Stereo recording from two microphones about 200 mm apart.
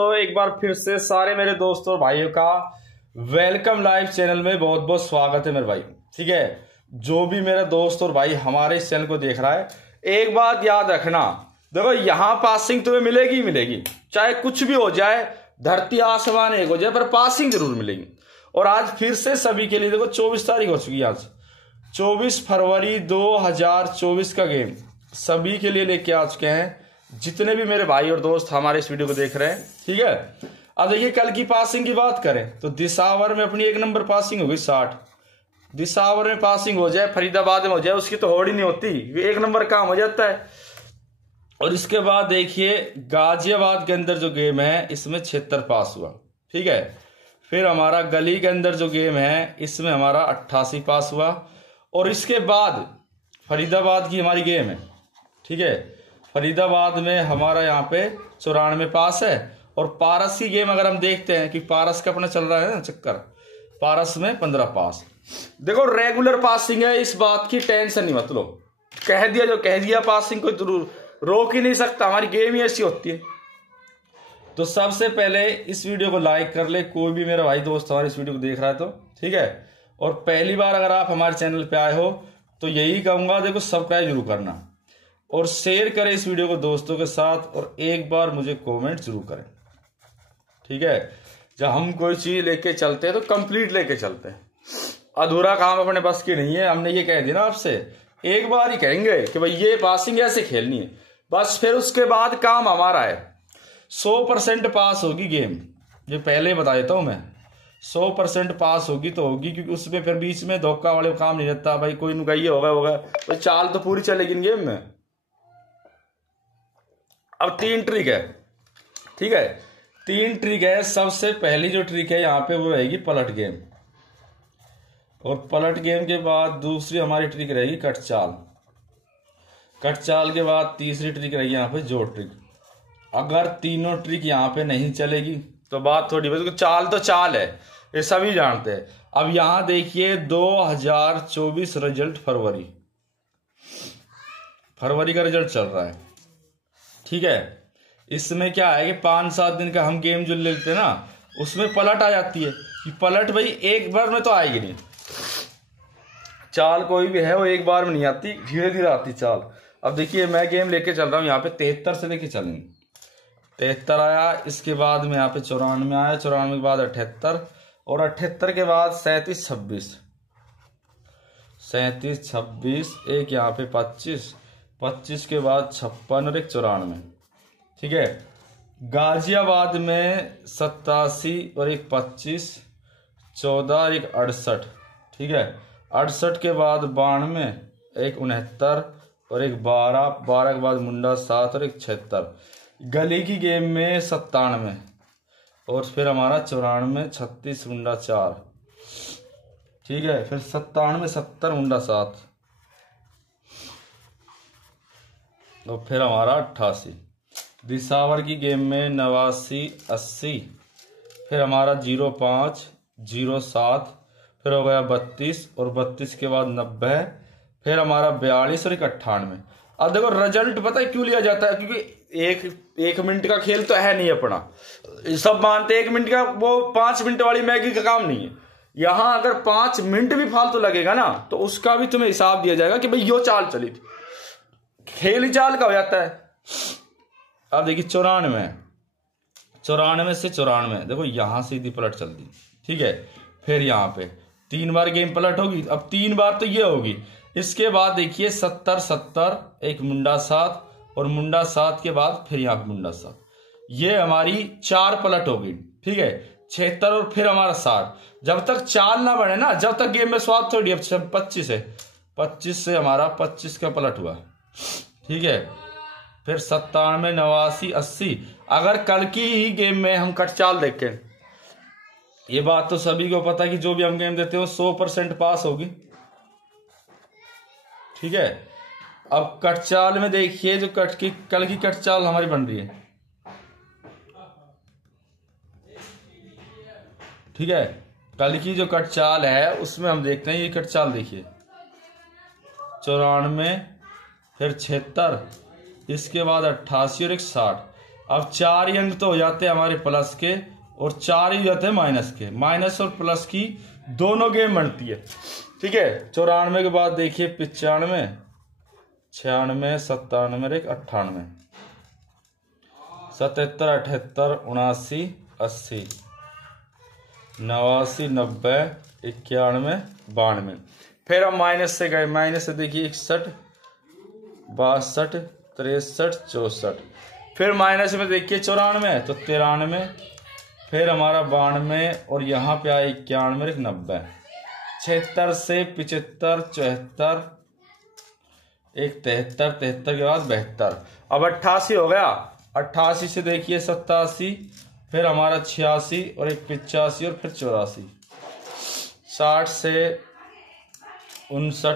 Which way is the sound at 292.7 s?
30° right (ahead or behind).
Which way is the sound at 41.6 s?
30° right (ahead or behind).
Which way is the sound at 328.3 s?
20° right (ahead or behind).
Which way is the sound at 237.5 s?
30° right (ahead or behind).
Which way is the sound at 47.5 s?
30° right (ahead or behind).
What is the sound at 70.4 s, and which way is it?
A man's voice, centre (ahead or behind).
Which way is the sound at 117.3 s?
5° left (ahead or behind).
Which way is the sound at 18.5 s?
10° right (ahead or behind).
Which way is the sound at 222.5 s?
20° left (ahead or behind).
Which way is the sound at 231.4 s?
20° left (ahead or behind).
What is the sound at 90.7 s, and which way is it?
Speech, 30° right (ahead or behind).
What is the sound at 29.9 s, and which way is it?
A man's voice, 25° right (ahead or behind).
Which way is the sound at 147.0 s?
30° right (ahead or behind).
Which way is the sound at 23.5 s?
30° right (ahead or behind).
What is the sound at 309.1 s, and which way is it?
Speech, 30° right (ahead or behind).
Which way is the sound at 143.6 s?
35° right (ahead or behind).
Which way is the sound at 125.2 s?
30° right (ahead or behind).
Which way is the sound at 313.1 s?
30° right (ahead or behind).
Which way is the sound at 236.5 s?
30° right (ahead or behind).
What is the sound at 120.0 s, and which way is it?
Speech, 25° right (ahead or behind).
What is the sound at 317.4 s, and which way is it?
Speech, 30° right (ahead or behind).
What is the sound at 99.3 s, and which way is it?
A man's voice, 20° left (ahead or behind).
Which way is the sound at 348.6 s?
20° right (ahead or behind).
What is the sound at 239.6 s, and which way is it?
Speech, 35° right (ahead or behind).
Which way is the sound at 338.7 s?
25° right (ahead or behind).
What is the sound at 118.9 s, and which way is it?
Typing, 10° right (ahead or behind).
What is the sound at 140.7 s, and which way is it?
Speech, 30° right (ahead or behind).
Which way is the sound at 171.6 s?
25° right (ahead or behind).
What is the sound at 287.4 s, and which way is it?
Speech, 30° right (ahead or behind).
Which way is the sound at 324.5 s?
20° right (ahead or behind).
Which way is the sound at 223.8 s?
10° left (ahead or behind).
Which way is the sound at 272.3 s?
30° right (ahead or behind).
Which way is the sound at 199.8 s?
25° right (ahead or behind).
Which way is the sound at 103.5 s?
15° right (ahead or behind).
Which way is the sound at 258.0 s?
25° right (ahead or behind).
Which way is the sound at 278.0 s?
25° right (ahead or behind).